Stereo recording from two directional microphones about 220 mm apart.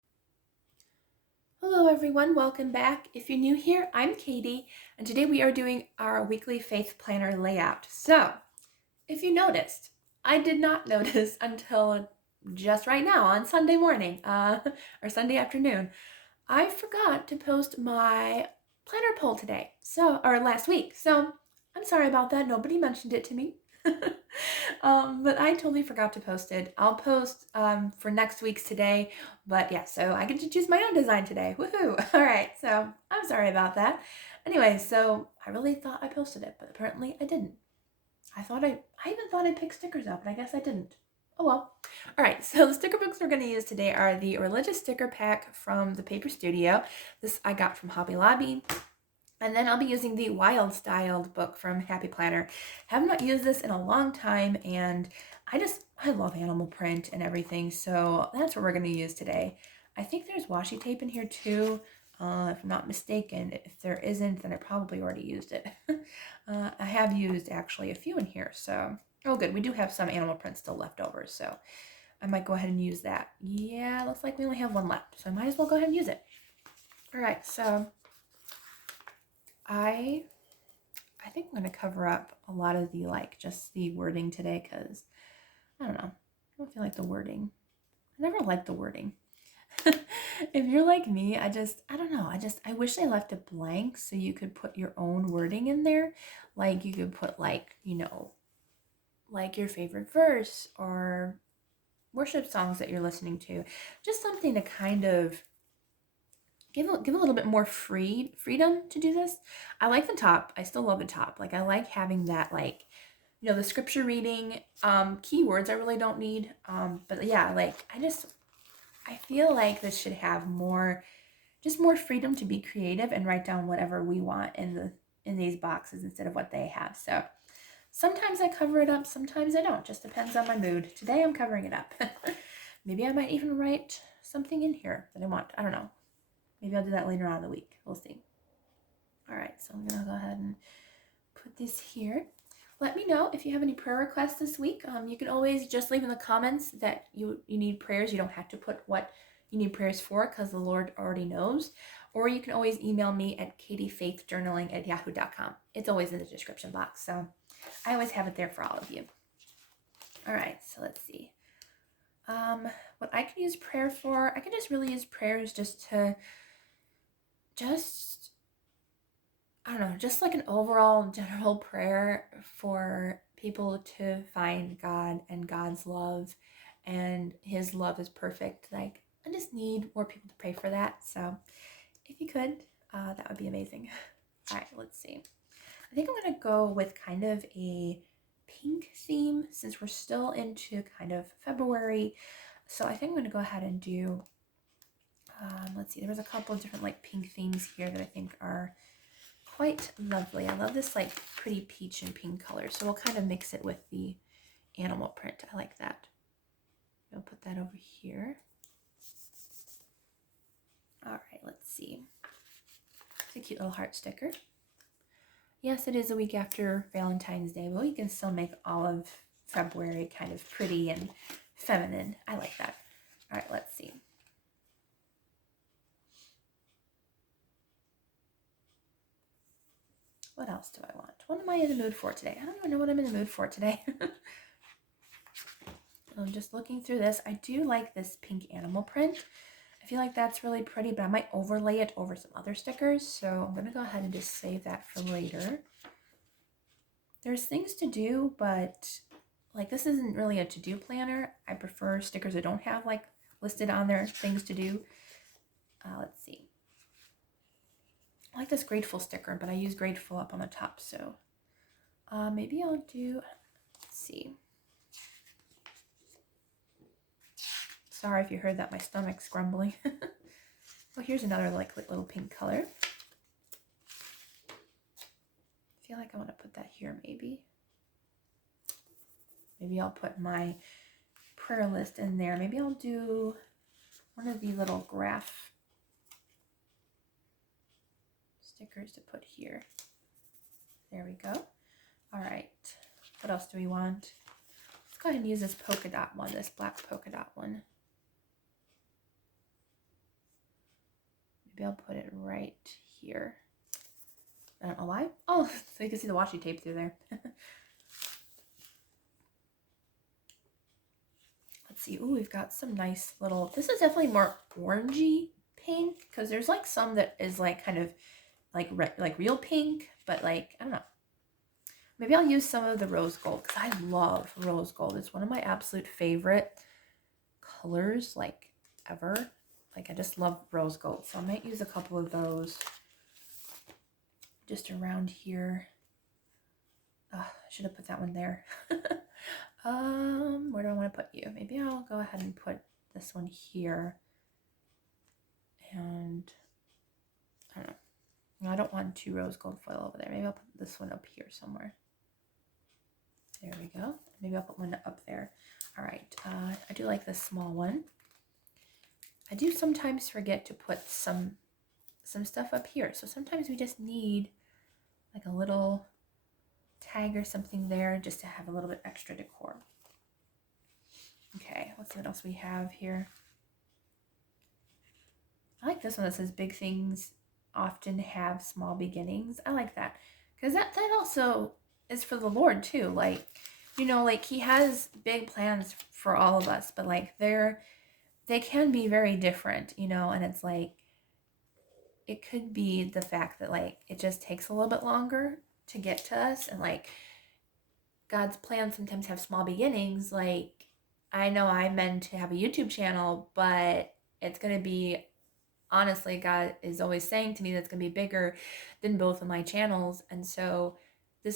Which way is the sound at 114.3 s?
45° right (ahead or behind).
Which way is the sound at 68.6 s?
40° right (ahead or behind).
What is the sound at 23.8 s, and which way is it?
A woman's voice, 45° right (ahead or behind).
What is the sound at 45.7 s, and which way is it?
A woman's voice, 45° right (ahead or behind).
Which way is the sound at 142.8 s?
45° right (ahead or behind).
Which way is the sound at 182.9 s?
40° right (ahead or behind).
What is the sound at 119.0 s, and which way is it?
A woman's voice, 45° right (ahead or behind).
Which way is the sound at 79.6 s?
40° right (ahead or behind).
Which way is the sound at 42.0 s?
45° right (ahead or behind).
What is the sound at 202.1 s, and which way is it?
Speech, 40° right (ahead or behind).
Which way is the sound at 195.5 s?
45° right (ahead or behind).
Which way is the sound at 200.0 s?
20° right (ahead or behind).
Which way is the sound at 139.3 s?
45° right (ahead or behind).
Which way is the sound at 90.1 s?
40° right (ahead or behind).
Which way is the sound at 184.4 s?
45° right (ahead or behind).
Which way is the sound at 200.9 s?
45° right (ahead or behind).